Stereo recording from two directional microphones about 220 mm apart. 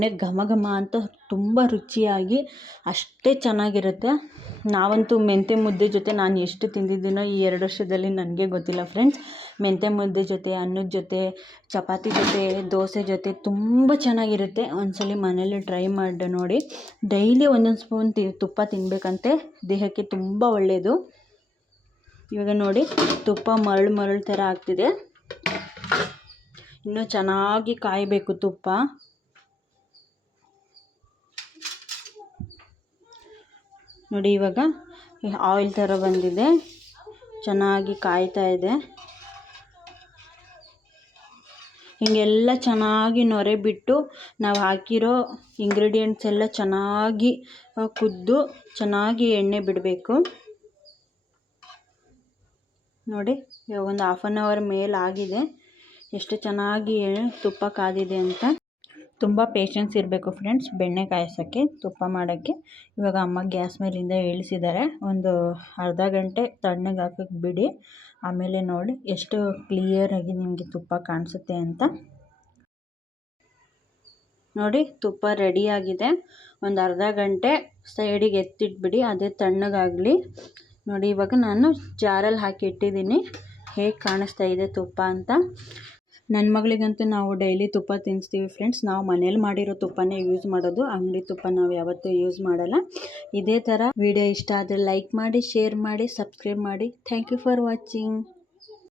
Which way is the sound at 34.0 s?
Centre (ahead or behind).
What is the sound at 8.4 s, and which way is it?
Speech, 20° right (ahead or behind).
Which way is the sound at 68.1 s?
10° left (ahead or behind).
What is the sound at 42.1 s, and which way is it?
Speech, 5° left (ahead or behind).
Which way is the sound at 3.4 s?
Centre (ahead or behind).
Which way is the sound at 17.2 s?
15° right (ahead or behind).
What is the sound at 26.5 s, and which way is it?
Speech, 5° left (ahead or behind).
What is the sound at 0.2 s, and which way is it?
Speech, 15° right (ahead or behind).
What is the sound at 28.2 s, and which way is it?
Speech, 25° right (ahead or behind).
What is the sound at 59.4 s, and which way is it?
Speech, 10° left (ahead or behind).